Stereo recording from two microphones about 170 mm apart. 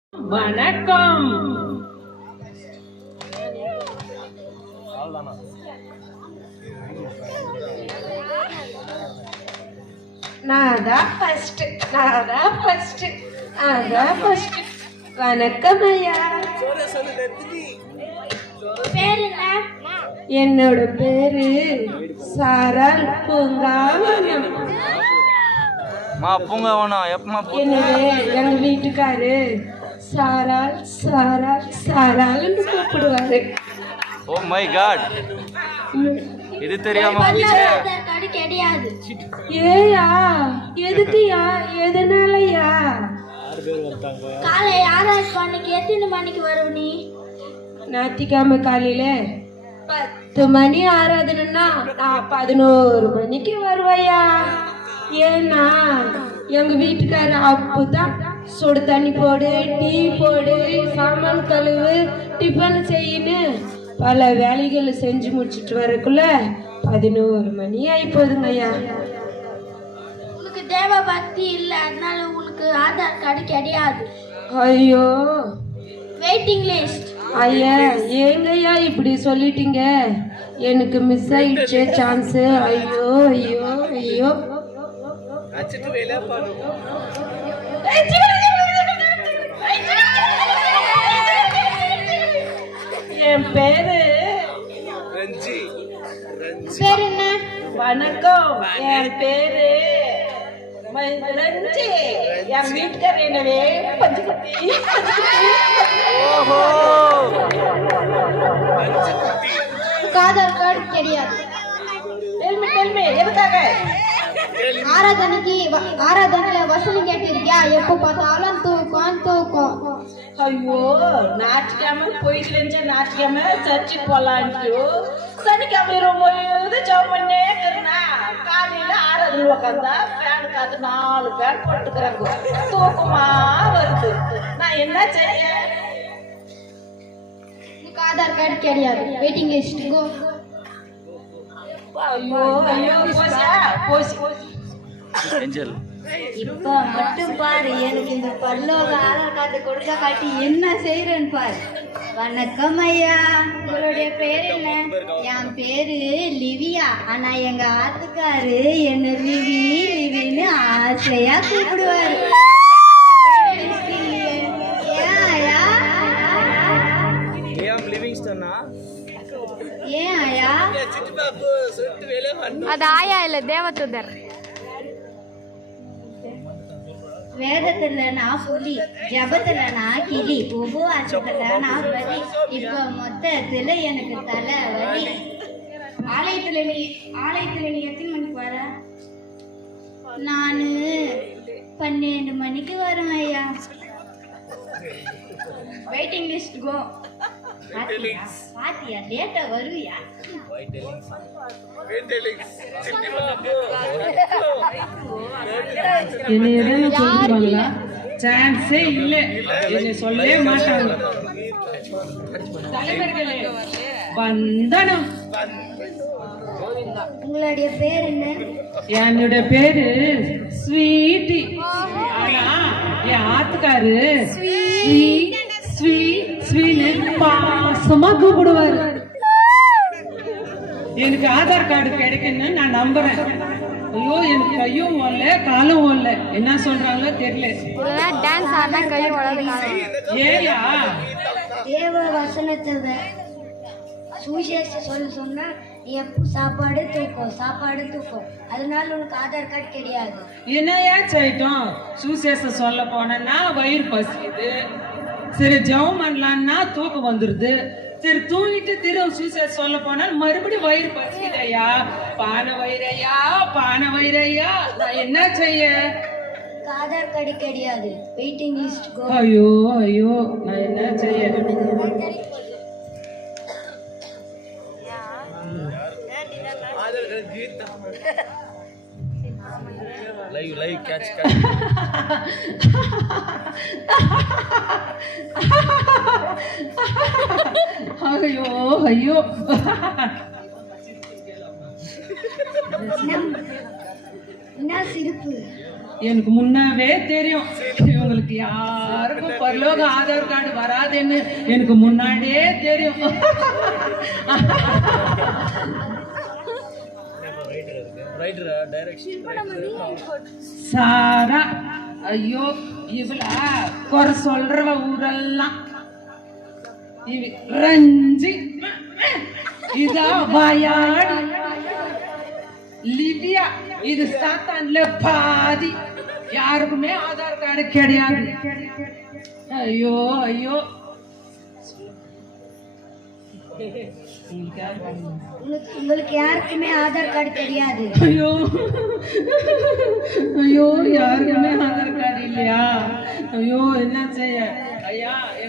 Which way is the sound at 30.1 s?
30° left (ahead or behind).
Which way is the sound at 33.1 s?
75° right (ahead or behind).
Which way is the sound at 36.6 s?
Centre (ahead or behind).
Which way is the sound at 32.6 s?
60° left (ahead or behind).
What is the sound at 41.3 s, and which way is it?
Speech, 30° left (ahead or behind).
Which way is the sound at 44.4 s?
30° left (ahead or behind).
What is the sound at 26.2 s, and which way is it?
A man's voice, centre (ahead or behind).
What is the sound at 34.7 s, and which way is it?
A man's voice, centre (ahead or behind).